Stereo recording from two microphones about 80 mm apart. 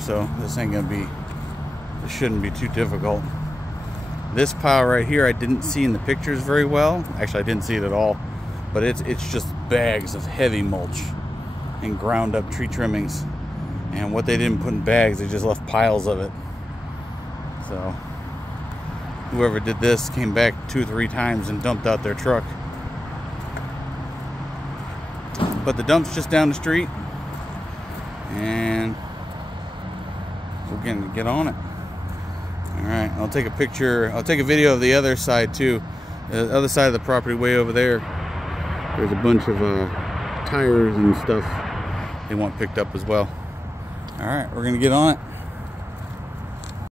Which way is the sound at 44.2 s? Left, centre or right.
Right.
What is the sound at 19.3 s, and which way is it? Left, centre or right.
Speech, centre.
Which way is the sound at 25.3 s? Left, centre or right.
Centre.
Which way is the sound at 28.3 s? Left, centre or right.
Centre.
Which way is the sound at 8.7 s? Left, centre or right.
Centre.